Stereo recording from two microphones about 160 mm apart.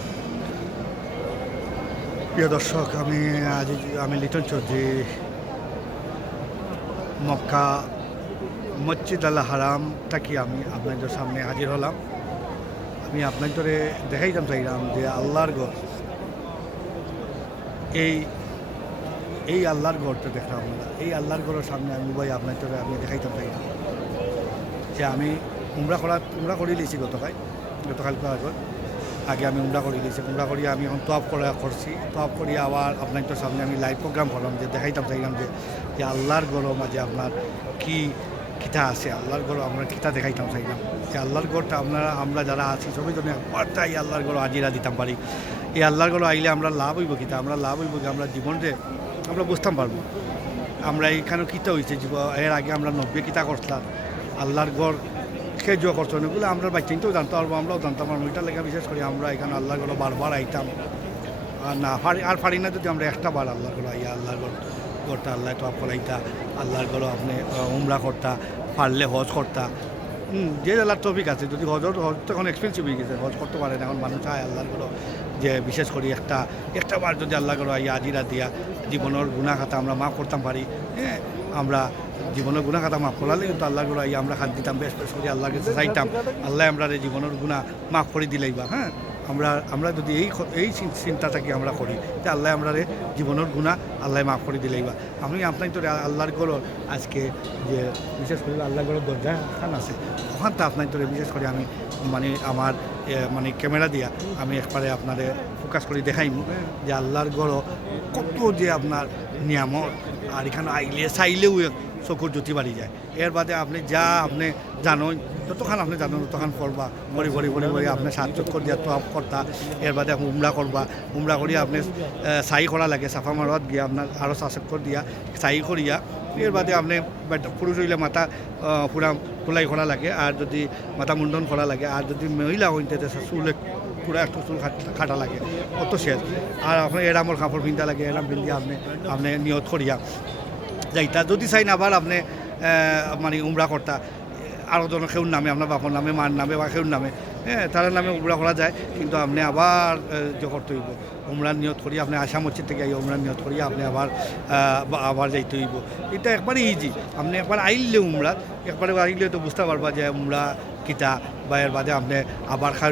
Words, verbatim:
প্রিয় দর্শক, আমি আজ আমি লিটন চৌধুরী মক্কা মসজিদ আল হারাম থাকি আমি আপনাদের সামনে হাজির হলাম। আমি আপনাদের দেখাইতাম চাইলাম যে আল্লাহর ঘর, এই এই আল্লাহর ঘরটা দেখলাম আমরা। এই আল্লাহর ঘরের সামনে আমি ভাই আপনাদের আমি দেখাইতাম চাইলাম যে আমি উমরা করা উমরা করে লিয়েছি গতকাল গতকালকে আগত আগে আমি উমরা করে দিয়েছি। উমরা করিয়া আমি এখন তওয়াফ করা করছি। তওয়াফ করিয়া আবার আপনাদের সামনে আমি লাইভ প্রোগ্রাম করলাম যে দেখাইতাম চাইলাম যে যে আল্লাহর ঘরের মাঝে আপনার কি কিতা আছে, আল্লাহর ঘর আমরা কিতা দেখাইতাম চাইলাম যে আল্লাহর ঘরটা আপনারা আমরা যারা আছি সবাই জন্য একবারটা এই আল্লাহর ঘর হাজিরা দিতাম পারি। এই আল্লাহর ঘর আইলে আমরা লাভ হইব কিতা, আমরা লাভ হইব কি আমরা জীবনরে আমরা বুঝতাম পারবো আমরা এইখানে কিতা হয়েছে জীব এর আগে আমরা নব্বে কিতা করতাম আল্লাহর ঘর খেয়ে জোয়া করতো এগুলো আমরা বাচ্চাইতেও জানতে পারবো, আমরাও জানতাম পারবো। এটা লেখা বিশেষ করে আমরা এখানে আল্লাহর ঘর বারবার আইতাম না পারি আর পারি না যদি আমরা একটা বার আল্লাহর ঘর আইয়া আল্লাহর ঘর করতা আল্লাহ তো করাইতা আল্লাহর ঘর আপনি উমরা করতা, পারলে হজ করতা। যে আল্লাহর তৌফিক আছে, যদি হজর হজ তো এখন এক্সপেন্সিভ হয়ে গেছে, হজ করতে পারে না এখন মানুষ চায় আল্লাহর ঘর যে বিশেষ করে একটা একটা বার যদি আল্লাহর ঘর আইয়া আজিরা দিয়া জীবনের গুনাহ খাতা আমরা মাফ করতাম পারি। হ্যাঁ, আমরা জীবনের গুণা খাতা মাফ করালে কিন্তু আল্লাহর ঘর আইয়া আমরা হাত দিতাম, বেশ বেশ করে আল্লাহকে চাইতাম আল্লাহ আমরা জীবনের গুণা মাফ করে দিলেই বা হ্যাঁ আমরা আমরা যদি এই এই চিন্তাটাকে আমরা করি যে আল্লাহ আমরা জীবনের গুণা আল্লাহ মাফ করে দিলেই বা আমি আপনার তো আল্লাহর ঘর আজকে যে বিশেষ করে আল্লাহর ঘরের দরজা খান আছে ওখানটা আপনার তো বিশেষ করে আমি মানে আমার মানে ক্যামেরা দিয়া আমি একবারে আপনাদের ফোকাস করে দেখাইম যে আল্লাহর ঘর কত যে আপনার নিয়ামত, আর এখানে আইলে চাইলেও চকুর জ্যোতি বাড়ি যায়। এর বাদে আপনি যা আপনি জানেন যতক্ষণ আপনি জানেন ততক্ষণ করবা, ভরি ভরি ভরি ভরি আপনি সাত চক্কর দিয়া তওয়াফ করতা। এর বাদে উমরা করবা, উমরা করিয়া আপনি সাই করা লাগে সাফা মারোয়াত গিয়া আপনার আরও সাত চক্কর দিয়া সাই করিয়া এর বাদে আপনি পুরুষ হইলে মাথা পুরা তোলাই করা লাগে, আর যদি মাথা মুন্ডন করা লাগে, আর যদি মহিলা হইতে চুলে পুরা একটু চুল খাটা লাগে অত শেষ। আর আপনার এরামর কাপড় পিন্ধা লাগে, এরাম পিন্ধিয়া আপনি আপনি নিয়ত করিয়া যাইতা। যদি চাই না আবার আপনি মানে উমরা করতা আরও ধরনের সেউর নামে আপনার বাপর নামে মার নামে বা সেউর নামে হ্যাঁ তার নামে উমরা করা যায়, কিন্তু আপনি আবার যে করতে হইব উমরার নিয়ত করি আপনি আশা মসজিদ থেকে আই উমরার নিয়ত করি আপনি আবার আবার যাইতে হইব। এটা একবারে ইজি, আপনি একবার আইলে উমরা একবারে আইলে তো বুঝতে পারবা যে উমরা কিতা বা এর বাদে আপনি আবার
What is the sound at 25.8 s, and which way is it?
A man's voice, centre (ahead or behind).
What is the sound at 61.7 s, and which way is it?
Speech, centre (ahead or behind).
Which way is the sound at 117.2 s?
5° right (ahead or behind).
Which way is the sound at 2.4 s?
5° left (ahead or behind).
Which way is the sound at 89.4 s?
20° left (ahead or behind).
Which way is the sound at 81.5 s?
5° left (ahead or behind).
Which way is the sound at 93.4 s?
Centre (ahead or behind).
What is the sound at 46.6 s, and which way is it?
A man's voice, 10° left (ahead or behind).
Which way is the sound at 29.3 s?
Centre (ahead or behind).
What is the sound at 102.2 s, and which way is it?
A man's voice, centre (ahead or behind).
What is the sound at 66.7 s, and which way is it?
Speech, centre (ahead or behind).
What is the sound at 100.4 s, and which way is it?
A man's voice, centre (ahead or behind).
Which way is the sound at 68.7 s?
10° left (ahead or behind).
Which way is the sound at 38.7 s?
Centre (ahead or behind).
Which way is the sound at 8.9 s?
5° left (ahead or behind).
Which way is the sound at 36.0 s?
5° left (ahead or behind).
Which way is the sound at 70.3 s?
5° left (ahead or behind).